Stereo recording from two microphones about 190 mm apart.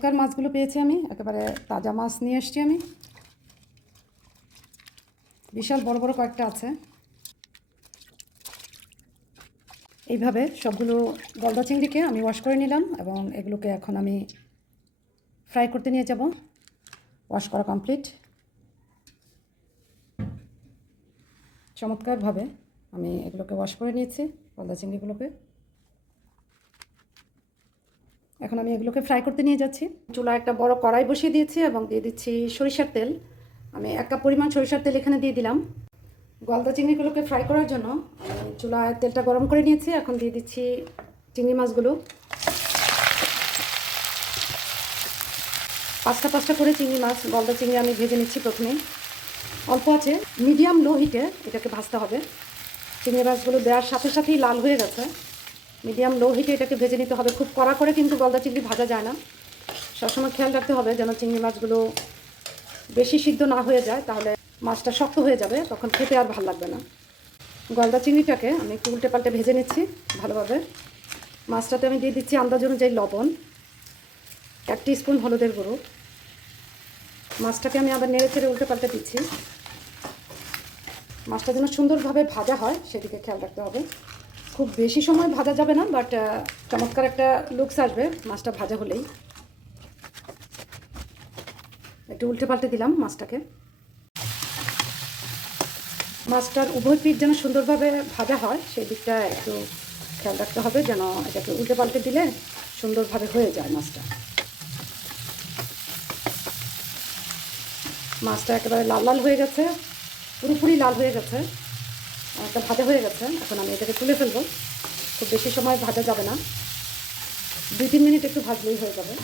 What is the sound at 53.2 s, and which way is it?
Speech, 5° left (ahead or behind).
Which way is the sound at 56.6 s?
Centre (ahead or behind).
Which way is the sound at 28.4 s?
35° left (ahead or behind).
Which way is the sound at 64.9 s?
5° left (ahead or behind).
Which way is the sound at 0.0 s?
45° left (ahead or behind).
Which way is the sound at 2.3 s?
40° left (ahead or behind).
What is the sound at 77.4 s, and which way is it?
Speech, 10° right (ahead or behind).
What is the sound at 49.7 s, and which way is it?
Speech, 15° left (ahead or behind).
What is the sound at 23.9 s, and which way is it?
A woman's voice, 25° left (ahead or behind).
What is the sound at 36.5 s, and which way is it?
A woman's voice, 35° left (ahead or behind).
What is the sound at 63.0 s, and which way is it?
Speech, 5° left (ahead or behind).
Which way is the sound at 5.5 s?
45° left (ahead or behind).